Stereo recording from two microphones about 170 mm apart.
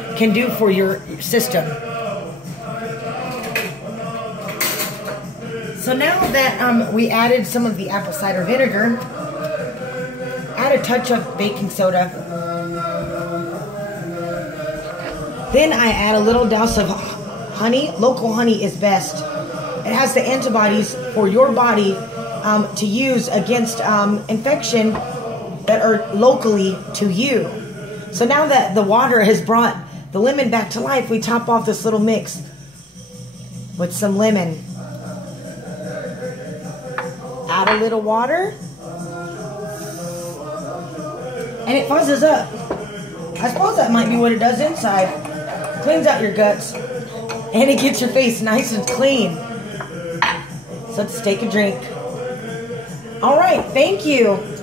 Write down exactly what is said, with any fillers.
can do for your system. So now that um, we added some of the apple cider vinegar, add a touch of baking soda. Then I add a little douse of honey. Local honey is best. It has the antibodies for your body um, to use against um, infection that are locally to you. So now that the water has brought the lemon back to life, we top off this little mix with some lemon. Add a little water. And it fuzzes up. I suppose that might be what it does inside. Cleans out your guts. And it gets your face nice and clean. So let's take a drink. All right, thank you.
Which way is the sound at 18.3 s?
40° left (ahead or behind).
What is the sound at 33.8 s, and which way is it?
Speech, 30° left (ahead or behind).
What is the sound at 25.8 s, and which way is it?
A woman's voice, 35° left (ahead or behind).